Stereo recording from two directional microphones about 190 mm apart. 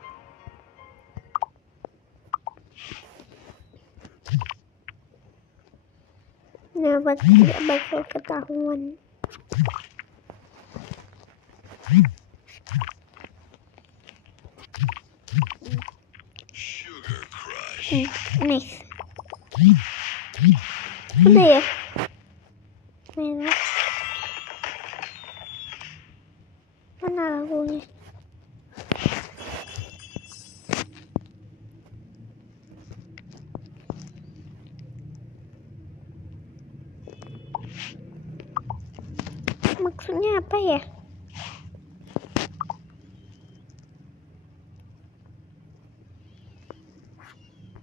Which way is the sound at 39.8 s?
10° left (ahead or behind).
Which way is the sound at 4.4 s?
45° left (ahead or behind).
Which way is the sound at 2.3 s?
40° left (ahead or behind).